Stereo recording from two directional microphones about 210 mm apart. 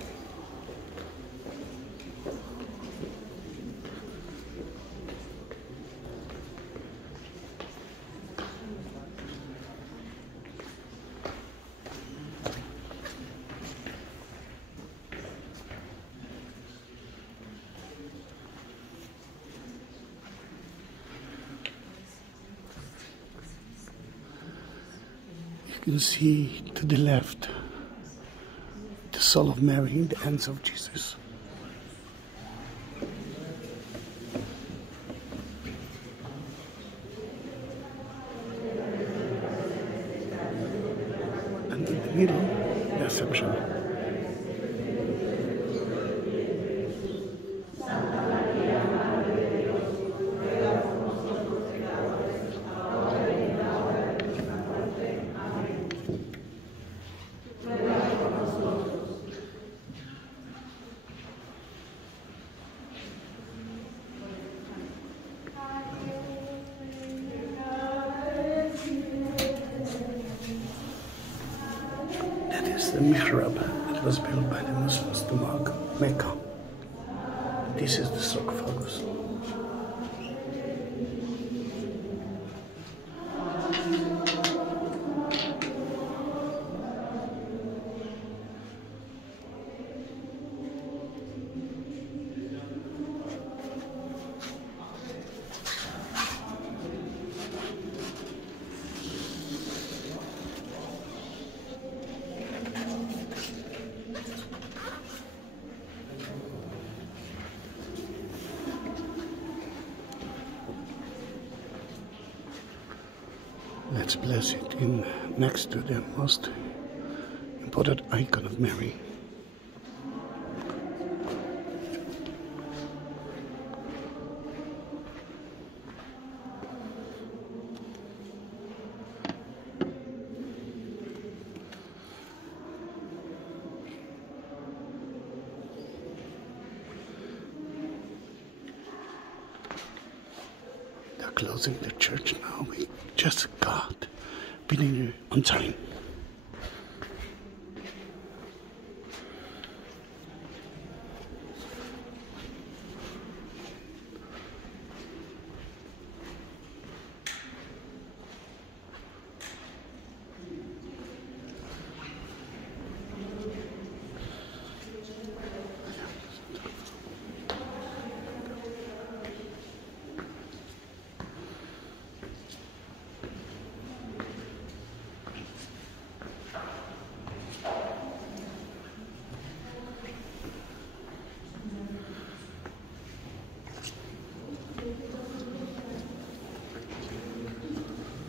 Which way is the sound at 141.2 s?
20° right (ahead or behind).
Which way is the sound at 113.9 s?
20° right (ahead or behind).